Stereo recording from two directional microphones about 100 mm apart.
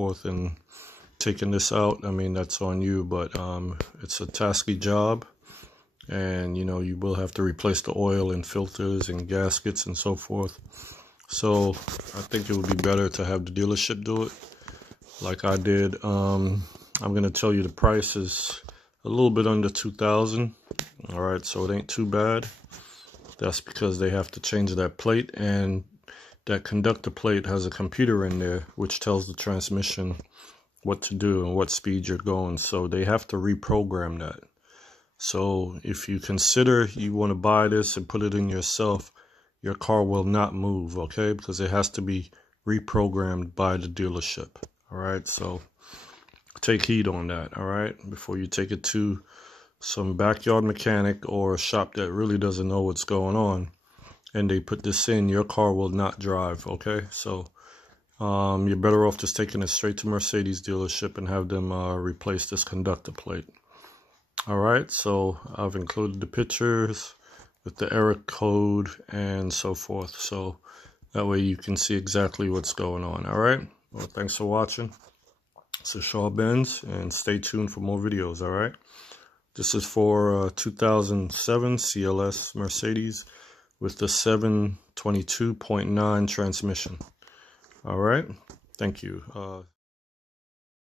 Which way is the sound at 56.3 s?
20° left (ahead or behind).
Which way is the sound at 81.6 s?
5° right (ahead or behind).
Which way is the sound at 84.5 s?
15° right (ahead or behind).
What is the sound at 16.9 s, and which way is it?
Speech, 20° right (ahead or behind).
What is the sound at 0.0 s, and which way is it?
Speech, 5° right (ahead or behind).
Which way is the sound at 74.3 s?
15° left (ahead or behind).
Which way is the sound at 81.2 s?
10° left (ahead or behind).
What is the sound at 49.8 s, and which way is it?
Speech, 5° left (ahead or behind).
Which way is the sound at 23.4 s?
10° left (ahead or behind).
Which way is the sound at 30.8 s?
15° left (ahead or behind).